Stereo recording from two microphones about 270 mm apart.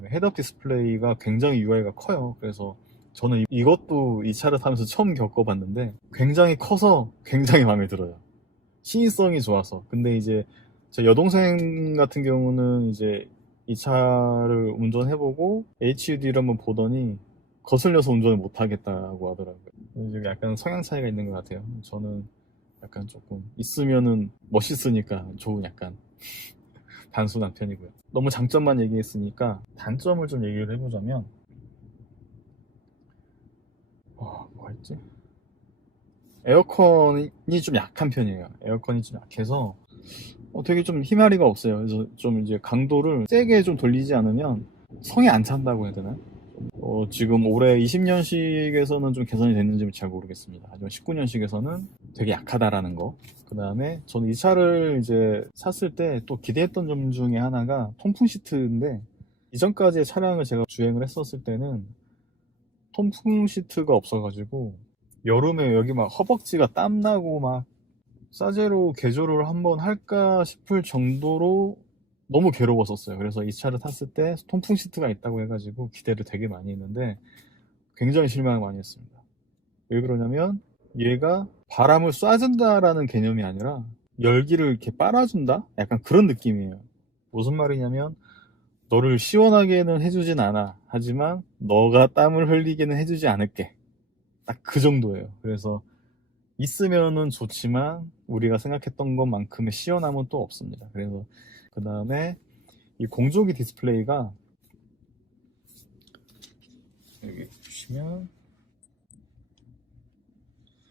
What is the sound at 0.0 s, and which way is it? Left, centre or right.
Speech, right.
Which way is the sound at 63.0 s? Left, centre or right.
Right.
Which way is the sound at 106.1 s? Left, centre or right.
Right.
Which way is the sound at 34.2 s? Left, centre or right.
Right.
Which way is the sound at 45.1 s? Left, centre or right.
Right.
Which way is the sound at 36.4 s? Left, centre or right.
Right.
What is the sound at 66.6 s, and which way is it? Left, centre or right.
Speech, right.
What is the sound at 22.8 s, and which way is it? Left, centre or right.
Speech, right.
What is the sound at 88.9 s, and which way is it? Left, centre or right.
Speech, right.